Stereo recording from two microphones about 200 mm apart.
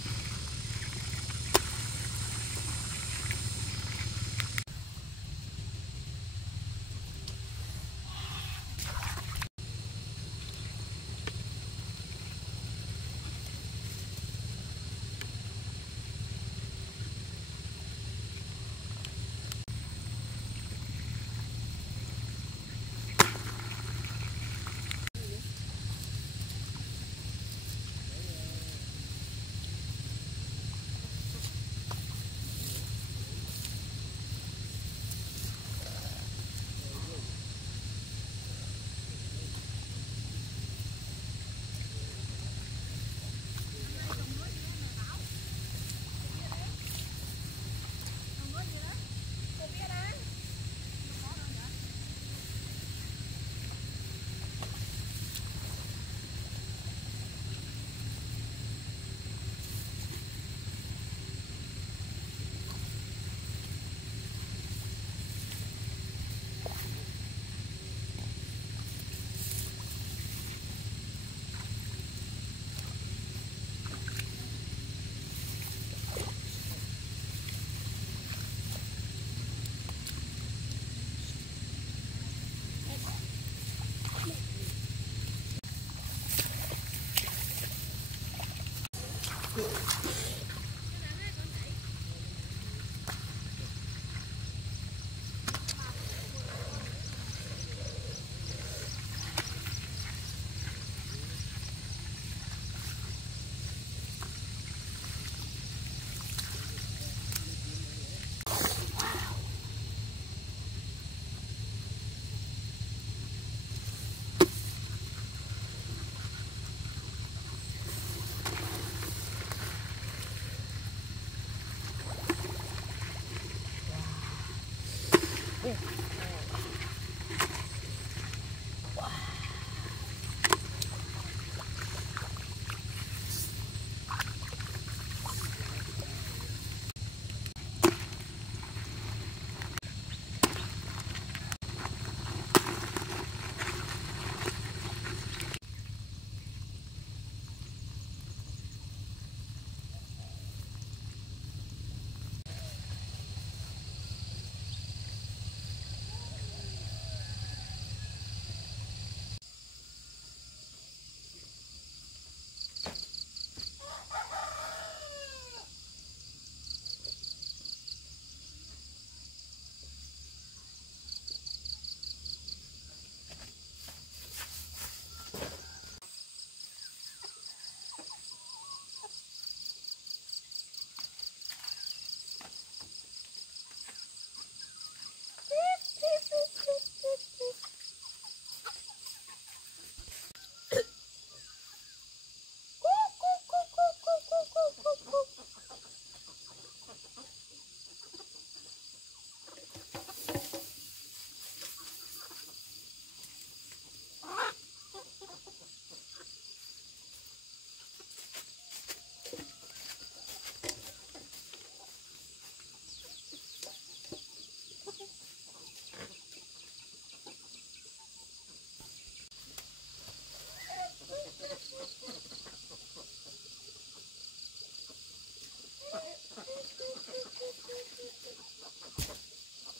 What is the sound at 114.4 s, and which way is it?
Chop, 20° right (ahead or behind).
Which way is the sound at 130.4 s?
10° right (ahead or behind).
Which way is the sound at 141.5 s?
5° left (ahead or behind).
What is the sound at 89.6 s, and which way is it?
Dog, 15° right (ahead or behind).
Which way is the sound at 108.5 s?
20° right (ahead or behind).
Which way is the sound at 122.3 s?
10° right (ahead or behind).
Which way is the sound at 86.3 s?
40° right (ahead or behind).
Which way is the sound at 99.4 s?
10° right (ahead or behind).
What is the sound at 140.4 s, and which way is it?
Chop, 5° left (ahead or behind).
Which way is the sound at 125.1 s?
10° right (ahead or behind).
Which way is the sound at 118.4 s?
10° right (ahead or behind).